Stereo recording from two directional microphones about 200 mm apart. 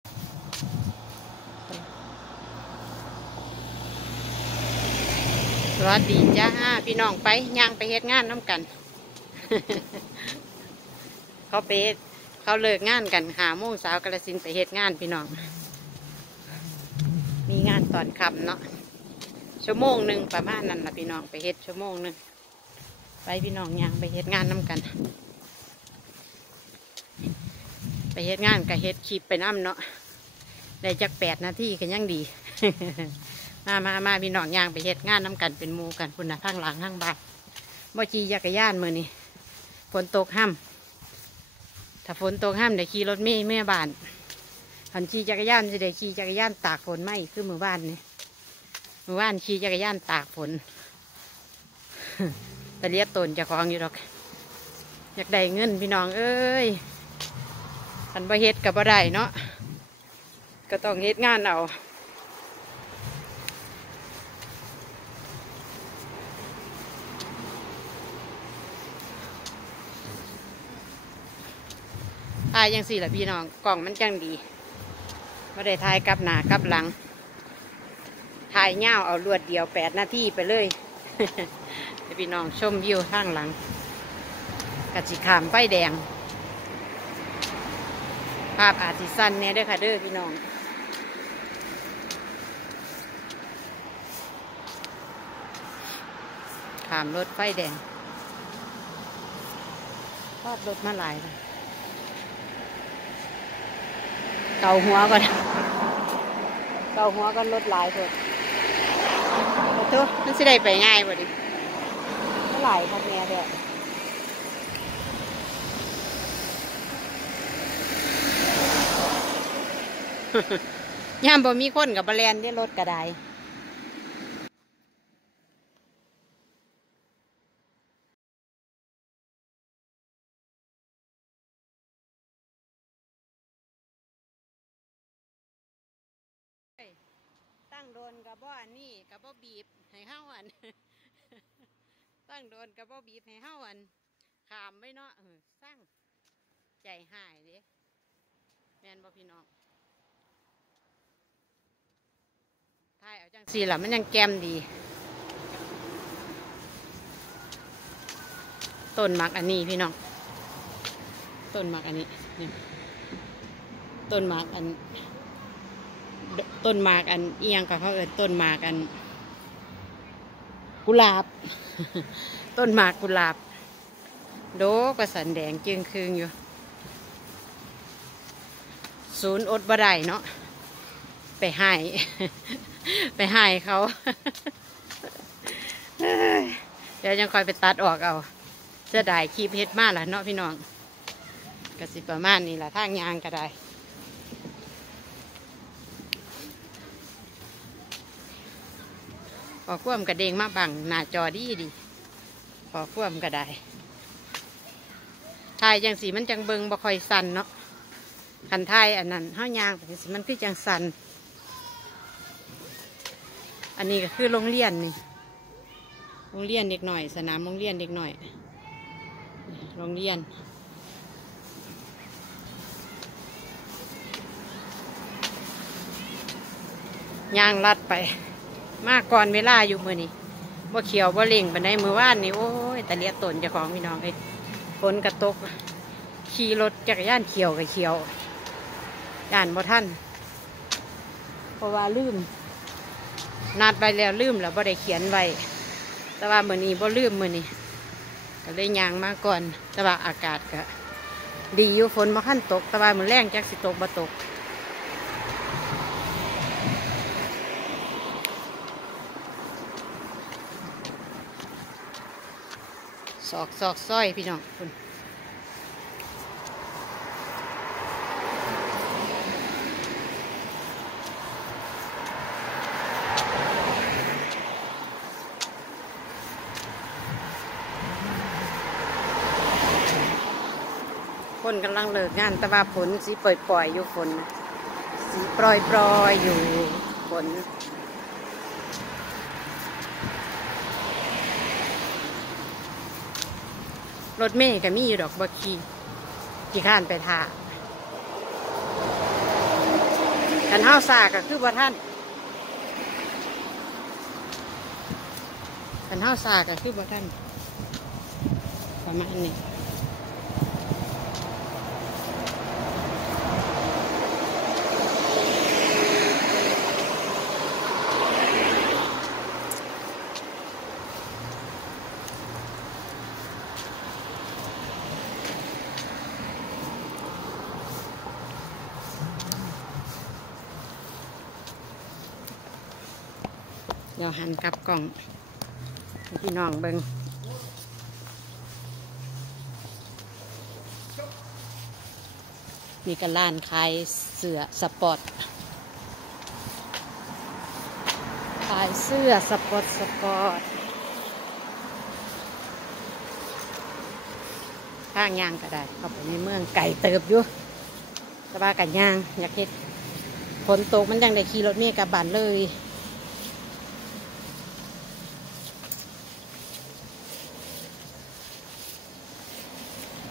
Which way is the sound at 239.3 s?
10° left (ahead or behind).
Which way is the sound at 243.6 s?
5° left (ahead or behind).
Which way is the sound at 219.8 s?
30° left (ahead or behind).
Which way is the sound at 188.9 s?
5° left (ahead or behind).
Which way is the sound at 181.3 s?
5° left (ahead or behind).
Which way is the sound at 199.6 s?
5° left (ahead or behind).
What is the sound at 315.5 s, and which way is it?
Vehicle, 40° right (ahead or behind).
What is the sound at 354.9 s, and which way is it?
Speech, 10° right (ahead or behind).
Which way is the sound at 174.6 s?
5° left (ahead or behind).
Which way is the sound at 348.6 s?
15° right (ahead or behind).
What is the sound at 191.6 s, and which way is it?
Speech, centre (ahead or behind).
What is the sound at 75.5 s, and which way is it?
Speech, 10° left (ahead or behind).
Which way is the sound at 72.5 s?
Centre (ahead or behind).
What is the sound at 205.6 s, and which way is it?
Speech, 5° left (ahead or behind).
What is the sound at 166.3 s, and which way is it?
A woman's voice, 35° left (ahead or behind).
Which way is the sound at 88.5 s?
10° left (ahead or behind).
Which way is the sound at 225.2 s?
Centre (ahead or behind).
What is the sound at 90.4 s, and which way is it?
Vehicle, 55° left (ahead or behind).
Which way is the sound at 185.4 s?
10° left (ahead or behind).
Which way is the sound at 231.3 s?
5° left (ahead or behind).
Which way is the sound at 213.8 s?
10° left (ahead or behind).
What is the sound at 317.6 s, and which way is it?
Vehicle, 25° right (ahead or behind).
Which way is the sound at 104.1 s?
45° left (ahead or behind).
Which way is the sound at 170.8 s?
30° left (ahead or behind).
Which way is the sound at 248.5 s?
5° left (ahead or behind).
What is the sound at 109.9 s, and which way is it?
Speech, 5° left (ahead or behind).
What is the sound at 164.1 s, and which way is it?
A woman's voice, 30° left (ahead or behind).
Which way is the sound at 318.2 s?
45° right (ahead or behind).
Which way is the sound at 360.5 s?
20° right (ahead or behind).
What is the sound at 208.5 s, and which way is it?
Speech, 10° left (ahead or behind).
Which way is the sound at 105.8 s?
25° right (ahead or behind).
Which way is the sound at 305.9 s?
20° left (ahead or behind).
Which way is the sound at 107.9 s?
45° left (ahead or behind).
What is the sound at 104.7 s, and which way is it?
Speech, 50° left (ahead or behind).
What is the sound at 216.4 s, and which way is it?
Speech, 30° left (ahead or behind).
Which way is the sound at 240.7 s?
Centre (ahead or behind).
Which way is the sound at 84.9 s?
10° left (ahead or behind).